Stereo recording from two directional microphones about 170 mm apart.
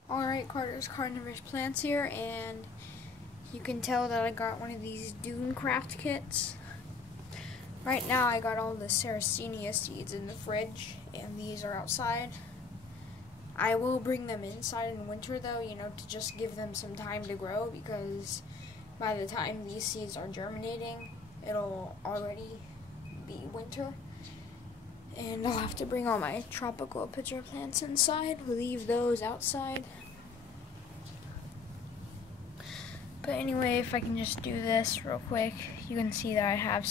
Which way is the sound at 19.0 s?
20° left (ahead or behind).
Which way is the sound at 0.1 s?
20° left (ahead or behind).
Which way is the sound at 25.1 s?
25° left (ahead or behind).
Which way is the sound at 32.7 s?
5° left (ahead or behind).